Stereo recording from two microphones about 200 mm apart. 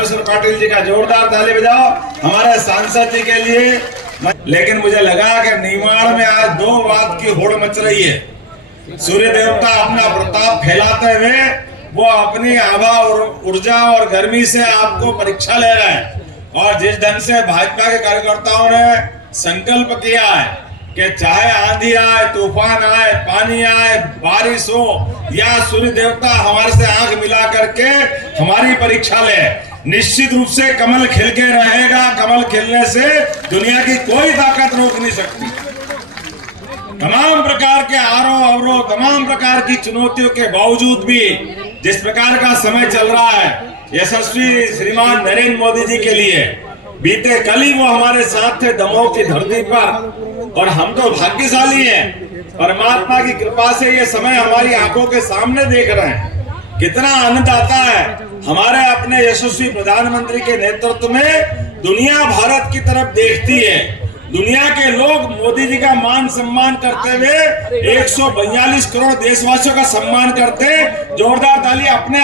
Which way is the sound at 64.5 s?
40° right (ahead or behind).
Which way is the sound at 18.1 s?
40° right (ahead or behind).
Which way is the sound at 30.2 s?
40° right (ahead or behind).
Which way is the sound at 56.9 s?
40° right (ahead or behind).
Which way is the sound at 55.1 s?
40° right (ahead or behind).